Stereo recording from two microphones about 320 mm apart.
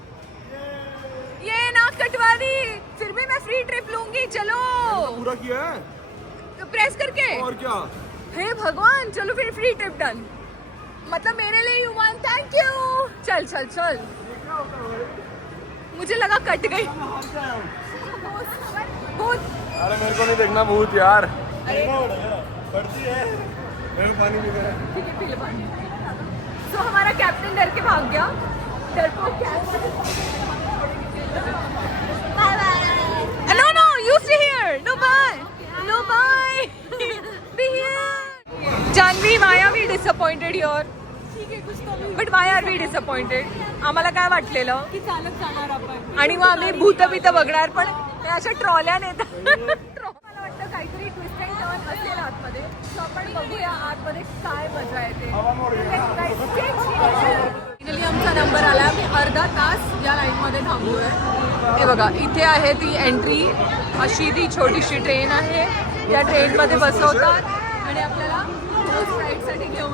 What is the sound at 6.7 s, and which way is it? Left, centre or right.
Speech, centre.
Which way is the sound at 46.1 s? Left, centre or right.
Centre.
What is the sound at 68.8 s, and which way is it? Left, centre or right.
Chatter, right.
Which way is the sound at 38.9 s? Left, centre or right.
Centre.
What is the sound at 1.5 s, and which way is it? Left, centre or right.
Speech, centre.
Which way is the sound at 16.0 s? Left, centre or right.
Centre.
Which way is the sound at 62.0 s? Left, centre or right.
Centre.